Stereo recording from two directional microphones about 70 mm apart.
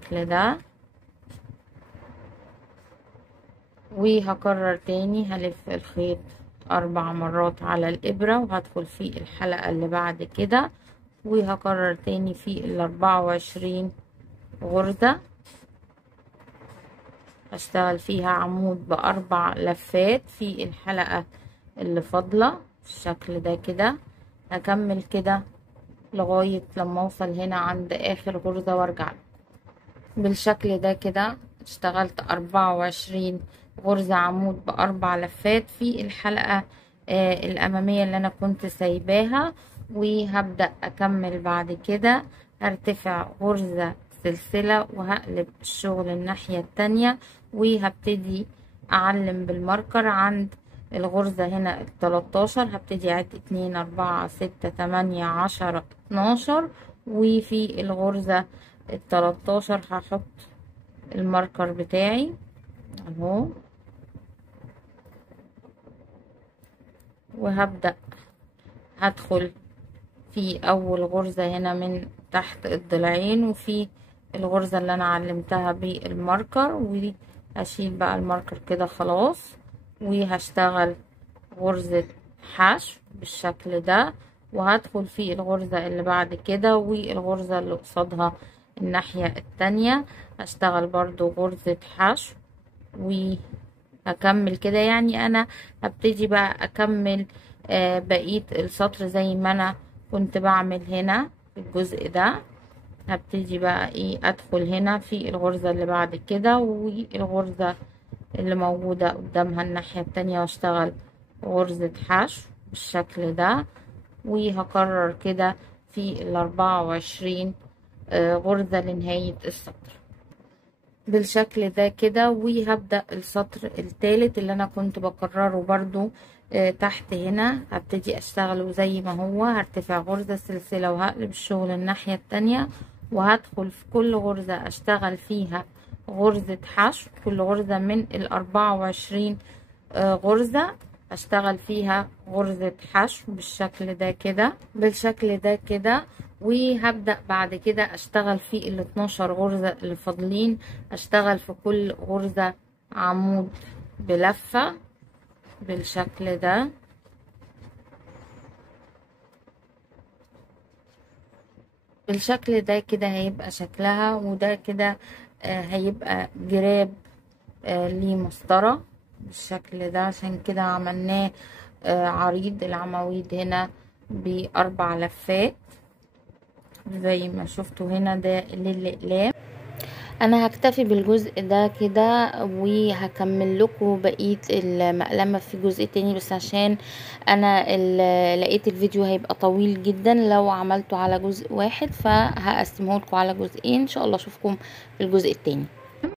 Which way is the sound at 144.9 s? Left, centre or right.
Right.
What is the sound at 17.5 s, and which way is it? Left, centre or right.
A woman's voice, right.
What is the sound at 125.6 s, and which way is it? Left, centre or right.
A woman's voice, right.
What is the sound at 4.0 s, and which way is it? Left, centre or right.
A woman's voice, centre.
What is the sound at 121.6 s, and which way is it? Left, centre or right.
A woman's voice, right.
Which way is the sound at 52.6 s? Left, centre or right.
Right.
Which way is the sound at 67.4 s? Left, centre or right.
Right.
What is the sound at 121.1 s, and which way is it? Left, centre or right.
A woman's voice, right.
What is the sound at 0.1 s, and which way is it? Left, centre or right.
A woman's voice, right.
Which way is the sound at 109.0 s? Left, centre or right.
Right.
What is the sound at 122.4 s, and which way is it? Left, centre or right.
A woman's voice, right.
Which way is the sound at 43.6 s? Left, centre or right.
Right.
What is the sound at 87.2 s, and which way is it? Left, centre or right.
Speech, right.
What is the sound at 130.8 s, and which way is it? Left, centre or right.
A woman's voice, right.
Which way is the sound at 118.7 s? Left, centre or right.
Centre.